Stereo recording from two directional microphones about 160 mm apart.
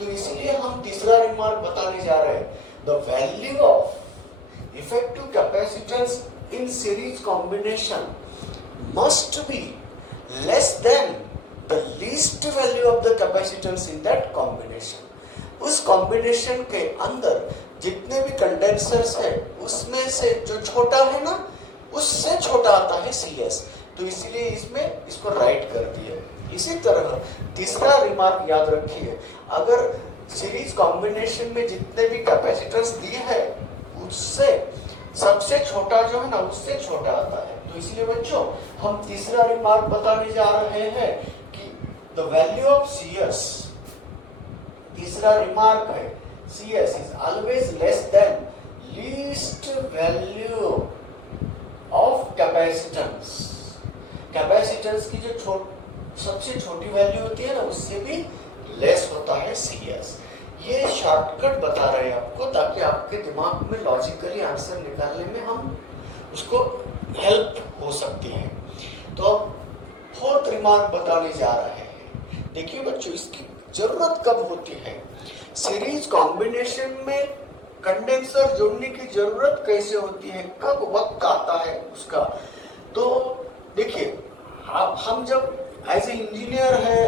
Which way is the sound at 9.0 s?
20° left (ahead or behind).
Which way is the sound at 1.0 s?
30° right (ahead or behind).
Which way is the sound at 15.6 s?
20° left (ahead or behind).